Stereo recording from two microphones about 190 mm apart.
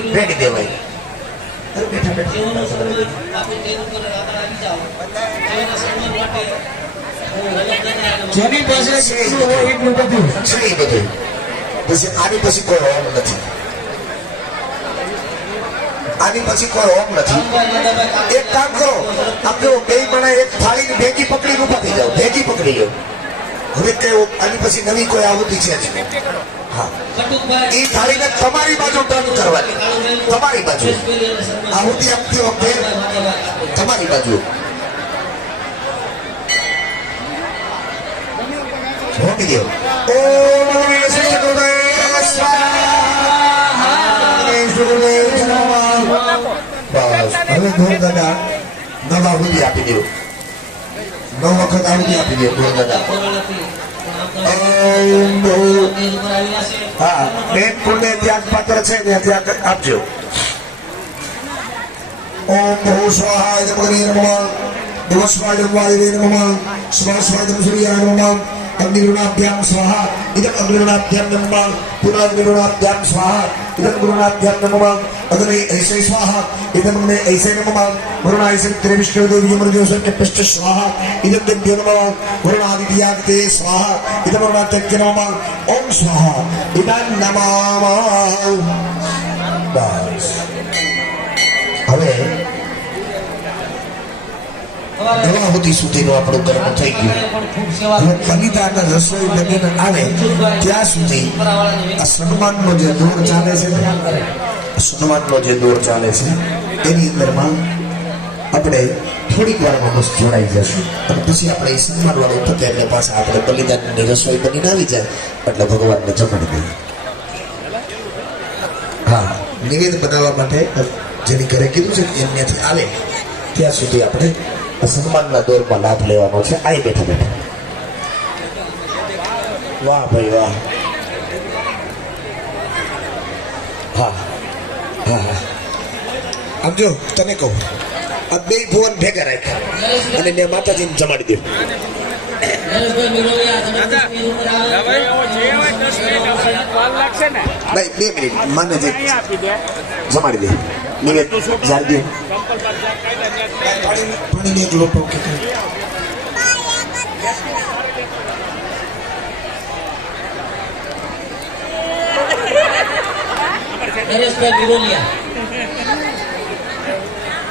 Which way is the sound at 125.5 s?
30° right (ahead or behind).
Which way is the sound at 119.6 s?
60° right (ahead or behind).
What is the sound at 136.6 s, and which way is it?
A man's voice, 65° left (ahead or behind).